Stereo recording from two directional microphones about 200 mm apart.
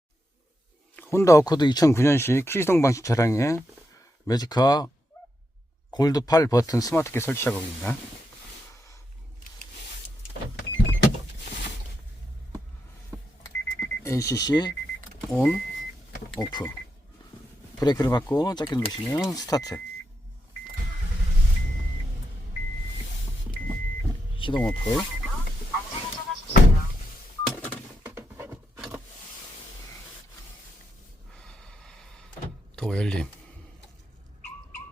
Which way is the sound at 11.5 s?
60° left (ahead or behind).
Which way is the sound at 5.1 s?
10° left (ahead or behind).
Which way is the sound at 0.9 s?
10° left (ahead or behind).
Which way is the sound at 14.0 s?
15° left (ahead or behind).